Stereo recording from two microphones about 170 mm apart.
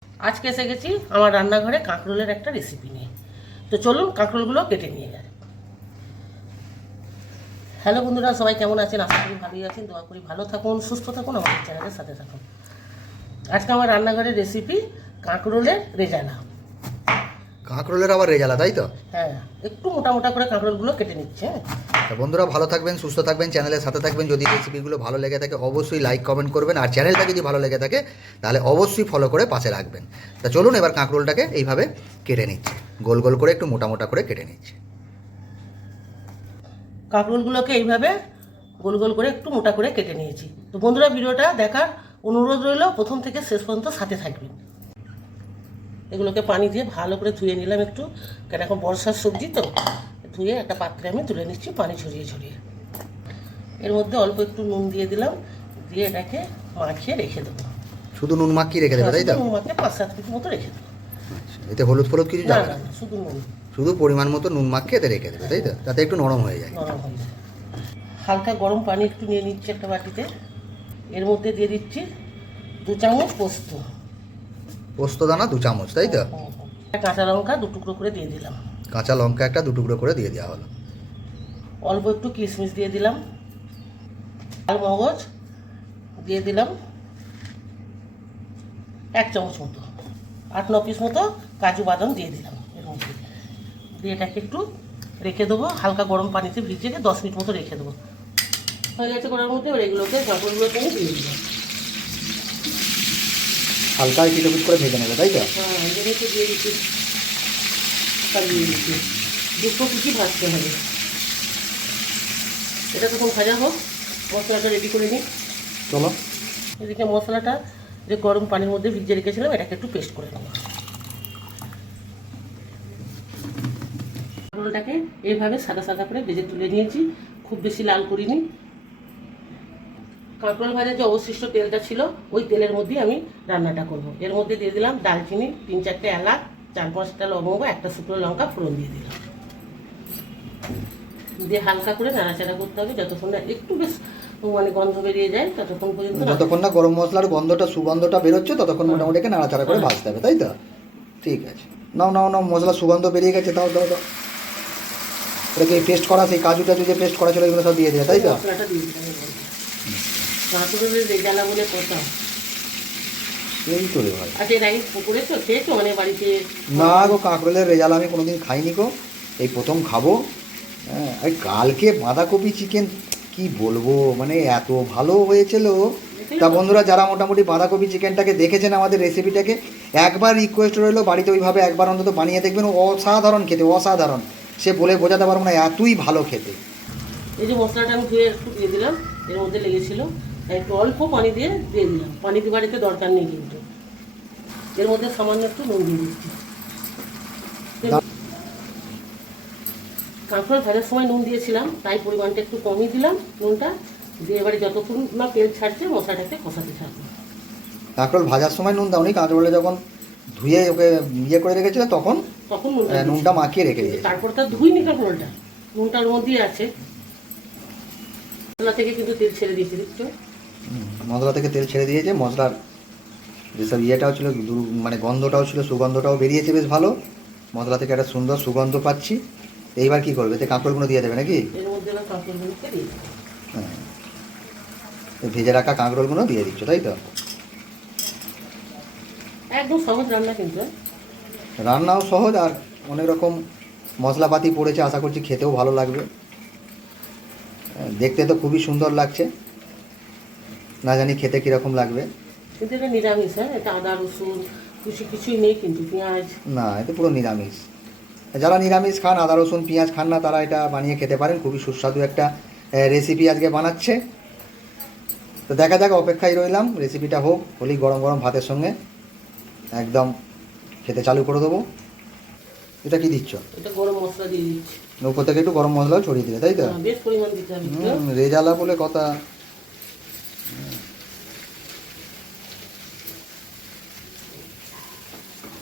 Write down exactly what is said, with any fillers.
আজকে এসে গেছি আমার রান্নাঘরে কাঁকরোলের একটা রেসিপি নিয়ে। তো চলুন কাঁকরোলগুলো কেটে নিয়ে যায়। হ্যালো বন্ধুরা, সবাই কেমন আছেন? আশা করি ভালোই আছেন। দোয়া করি ভালো থাকুন, সুস্থ থাকুন, আমাদের চ্যানেলের সাথে থাকুন। আজকে আমার রান্নাঘরের রেসিপি কাঁকরোলের রেজালা। কাঁকরোলের আবার রেজালা, তাই তো? হ্যাঁ, একটু মোটা মোটা করে কাঁকরোলগুলো কেটে নিচ্ছে। তো বন্ধুরা ভালো থাকবেন, সুস্থ থাকবেন, চ্যানেলের সাথে থাকবেন। যদি রেসিপিগুলো ভালো লেগে থাকে অবশ্যই লাইক কমেন্ট করবেন, আর চ্যানেলটা যদি ভালো লেগে থাকে তাহলে অবশ্যই ফলো করে পাশে রাখবেন। তা চলুন এবার কাঁকরোলটাকে এইভাবে কেটে নিচ্ছে, গোল গোল করে একটু মোটা মোটা করে কেটে নিচ্ছে। কাঁকরোলগুলোকে এইভাবে গোল গোল করে একটু মোটা করে কেটে নিয়েছি। তো বন্ধুরা ভিডিওটা দেখার অনুরোধ রইল, প্রথম থেকে শেষ পর্যন্ত সাথে থাকবেন। এগুলোকে পানি দিয়ে ভালো করে ধুয়ে নিলাম একটু, কারণ এখন বর্ষার সবজি তো, ধুয়ে একটা পাত্রে আমি তুলে নিচ্ছি পানি ঝরিয়ে ঝরিয়ে। এর মধ্যে অল্প একটু নুন দিয়ে দিলাম, দিয়ে এটাকে মাখিয়ে রেখে দেবো। শুধু নুন মাখিয়ে রেখে দেবো, তাই তো? নুন মাখিয়ে পাঁচ সাত মিনিট মতো রেখে দেবো। এতে হলুদ ফলুদ কিছু যাবে না, শুধু নুন, শুধু পরিমাণ মতো নুন মাখিয়ে এতে রেখে দেবে, তাই তো? যাতে একটু নরম হয়ে যায়। নরম হয়ে যায়। হালকা গরম পানি একটু নিয়ে নিচ্ছি একটা বাটিতে। এর মধ্যে দিয়ে দিচ্ছি দু চামচ পোস্ত। পোস্ত দানা দু চামচ, তাই তো? কাঁচা লঙ্কা দু টুকরো করে দিয়ে দিলাম। কাঁচা লঙ্কা একটা দু টুকরো করে দিয়ে দেওয়া হলো। অল্প একটু কিশমিশ দিয়ে দিলাম। আর মগজ দিয়ে দিলাম এক চামচ মতো। আট ন পিস মতো কাজু বাদাম দিয়ে দিলাম এর মধ্যে। দিয়ে এটাকে একটু রেখে দেবো হালকা গরম পানিতে ভিজিয়ে, দশ মিনিট মতো রেখে দেবো। হয়ে গেছে করার মধ্যে এবার এগুলোকে কাঁকরোলগুলোকে আমি দিয়ে দিলাম। হালকা কিলোমিট করে ভেজে নেবে, তাই তো? হ্যাঁ, এগুলো তো দিয়ে দিচ্ছি, দিয়ে দিচ্ছি। দুটো কিছু ভাজতে হবে। এটা তখন ভাজা হোক, মশলাটা রেডি করে নিই। চলো এদিকে মশলাটা যে গরম পানির মধ্যে ভিজিয়ে রেখেছিলাম এটাকে একটু পেস্ট করে নেব। কাঁকরোলটাকে এইভাবে সাদা সাদা করে ভেজে তুলে নিয়েছি, খুব বেশি লাল করিনি। কাঁকরোল ভাজার যে অবশিষ্ট তেলটা ছিল ওই তেলের মধ্যেই আমি রান্নাটা করব। এর মধ্যে দিয়ে দিলাম দালচিনি, তিন চারটে এলাচ, চার পাঁচটা লবঙ্গ, একটা শুকনো লঙ্কা ফোড়ন দিয়ে দিলাম। দিয়ে হালকা করে নাড়াচাড়া করতে হবে যতক্ষণ না একটু বেশ মানে গন্ধ বেরিয়ে যায়, ততক্ষণ পর্যন্ত। যতক্ষণ না গরম মশলার গন্ধটা সুগন্ধটা বেরোচ্ছে ততক্ষণ মোটামুটি নাড়াচাড়া করে ভাজতে হবে, তাই তো? ঠিক আছে, নাও নাও নাও, মশলা সুগন্ধ বেরিয়ে গেছে, দাও দাও দাও। এটাকে পেস্ট করা, সেই কাজু টাজু যে পেস্ট করা ছিল এগুলো সব দিয়ে দেবে, তাই তো? মশলাটা দিয়ে দিলাম। কাঁকরোলের রেজালা বলে কথা, এই তো রে ভাই। আচ্ছা এর আগে করেছো, খেয়েছো মানে বাড়িতে? না গো, কাঁকরোলের রেজালা আমি কোনোদিন খাইনি গো, এই প্রথম খাবো। হ্যাঁ, আর কালকে বাঁধাকপি চিকেন কি বলবো, মানে এত ভালো হয়েছিল। তা বন্ধুরা যারা মোটামুটি বাঁধাকপি চিকেনটাকে দেখেছেন আমাদের রেসিপিটাকে, একবার রিকোয়েস্ট রইলো বাড়িতে ওইভাবে একবার অন্তত বানিয়ে দেখবেন। অসাধারণ খেতে, অসাধারণ, সে বলে বোঝাতে পারবো না, এতই ভালো খেতে। এই যে মশলাটা আমি ধুয়ে একটু দিয়ে দিলাম, এর মধ্যে লেগেছিলো, একটু অল্প পানি দিয়ে দিয়ে দিলাম। পানি দেওয়ার একটু দরকার নেই কিন্তু। এর মধ্যে সামান্য একটু নুন দিয়ে দিচ্ছি। কাঁকরোল ভাজার সময় নুন দিয়েছিলাম, তাই পরিমাণটা একটু কমই দিলাম নুনটা। দিয়ে এবারে যতক্ষণ না তেল ছাড়ছে মশলাটাকে কষাতে থাকবো। কাঁকরোল ভাজার সময় নুন দাওনি, কাঁকরোলে যখন ধুয়ে ওকে ইয়ে করে রেখেছিল তখন তখন নুনটা মাখিয়ে রেখে দিয়েছি। তারপর তো ধুইনি কাঁকরোলটা, নুনটার মধ্যেই আছে। মশলা থেকে কিন্তু তেল ছেড়ে দিয়েছে, দেখছো? মশলা থেকে তেল ছেড়ে দিয়েছে। মশলার যেসব ইয়েটাও ছিল, মানে গন্ধটাও ছিল, সুগন্ধটাও বেরিয়েছে বেশ ভালো। মশলা থেকে একটা সুন্দর সুগন্ধ পাচ্ছি। এইবার কি করবে? এতে কাঁকরোলগুলো দিয়ে দেবে নাকি? এর মধ্যে কাঁকরোলগুলোকে দিয়ে দেবে। হ্যাঁ, ভেজে রাখা কাঁকরোলগুলো দিয়ে দিচ্ছ, তাই তো? একদম সহজ রান্না, কিন্তু রান্নাও সহজ, আর অনেক রকম মশলাপাতি পড়েছে, আশা করছি খেতেও ভালো লাগবে। দেখতে তো খুবই সুন্দর লাগছে, না জানি খেতে কীরকম লাগবে। কিন্তু এটা নিরামিষ, হ্যাঁ, এটা আদা রসুন কিছু কিছুই নেই কিন্তু, পেঁয়াজ না, এটা পুরো নিরামিষ। যারা নিরামিষ খান, আদা রসুন পেঁয়াজ খান না, তারা এটা বানিয়ে খেতে পারেন। খুবই সুস্বাদু একটা রেসিপি আজকে বানাচ্ছে। তো দেখা যাক, অপেক্ষায় রইলাম রেসিপিটা হোক, হলেই গরম গরম ভাতের সঙ্গে একদম খেতে চালু করে দেবো। এটা কি দিচ্ছ? এটা গরম মশলা দিয়ে দিচ্ছি। উপর থেকে একটু গরম মশলাও ছড়িয়ে দিলে, তাই তো? বেশ পরিমাণ দিতে হবে, রেজালা বলে কথা।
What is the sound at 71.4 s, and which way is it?
Speech, 10° left (ahead or behind).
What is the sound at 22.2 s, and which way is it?
A woman's voice, centre (ahead or behind).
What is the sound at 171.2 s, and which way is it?
Speech, centre (ahead or behind).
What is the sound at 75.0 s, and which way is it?
A woman's voice, centre (ahead or behind).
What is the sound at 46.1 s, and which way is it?
Speech, centre (ahead or behind).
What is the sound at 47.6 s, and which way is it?
A man's voice, centre (ahead or behind).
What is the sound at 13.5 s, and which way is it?
Speech, 15° left (ahead or behind).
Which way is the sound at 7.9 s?
15° left (ahead or behind).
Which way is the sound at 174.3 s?
Centre (ahead or behind).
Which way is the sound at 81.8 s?
10° left (ahead or behind).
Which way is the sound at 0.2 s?
Centre (ahead or behind).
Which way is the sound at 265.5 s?
Centre (ahead or behind).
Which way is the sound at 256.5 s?
Centre (ahead or behind).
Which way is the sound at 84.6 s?
Centre (ahead or behind).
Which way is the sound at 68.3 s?
10° right (ahead or behind).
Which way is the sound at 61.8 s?
Centre (ahead or behind).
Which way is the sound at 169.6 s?
Centre (ahead or behind).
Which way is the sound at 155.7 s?
Centre (ahead or behind).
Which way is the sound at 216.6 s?
50° right (ahead or behind).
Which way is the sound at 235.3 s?
Centre (ahead or behind).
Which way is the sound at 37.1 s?
5° left (ahead or behind).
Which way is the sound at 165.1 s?
40° right (ahead or behind).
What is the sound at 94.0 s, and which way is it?
A woman's voice, 5° left (ahead or behind).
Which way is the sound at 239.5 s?
45° right (ahead or behind).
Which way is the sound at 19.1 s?
15° left (ahead or behind).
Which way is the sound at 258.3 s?
Centre (ahead or behind).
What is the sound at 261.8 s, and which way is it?
Speech, centre (ahead or behind).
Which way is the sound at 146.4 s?
Centre (ahead or behind).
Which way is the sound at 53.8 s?
5° left (ahead or behind).